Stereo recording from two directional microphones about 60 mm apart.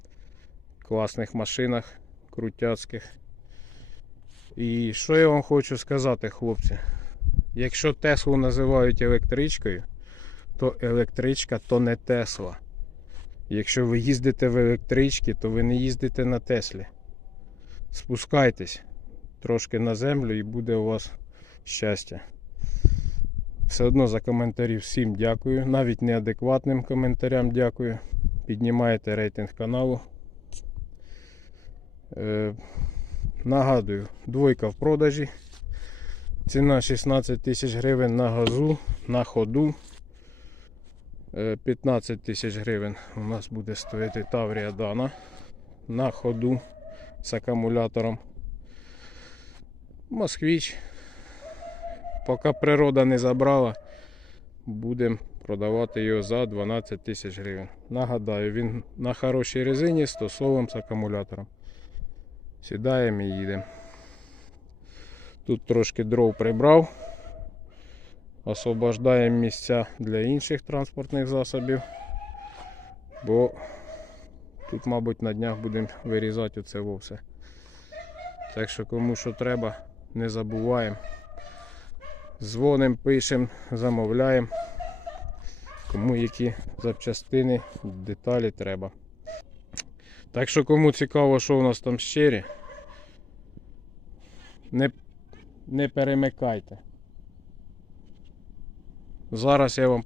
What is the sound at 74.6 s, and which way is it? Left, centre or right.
Speech, left.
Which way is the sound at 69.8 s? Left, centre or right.
Left.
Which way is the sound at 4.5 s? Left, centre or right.
Left.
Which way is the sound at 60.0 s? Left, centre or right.
Left.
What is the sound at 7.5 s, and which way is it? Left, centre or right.
Speech, left.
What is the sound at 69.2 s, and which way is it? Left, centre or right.
Speech, left.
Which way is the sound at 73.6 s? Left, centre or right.
Left.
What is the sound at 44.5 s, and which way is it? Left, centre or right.
Speech, left.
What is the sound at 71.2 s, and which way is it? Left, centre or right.
Speech, left.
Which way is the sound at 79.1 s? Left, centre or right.
Left.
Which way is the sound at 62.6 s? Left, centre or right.
Left.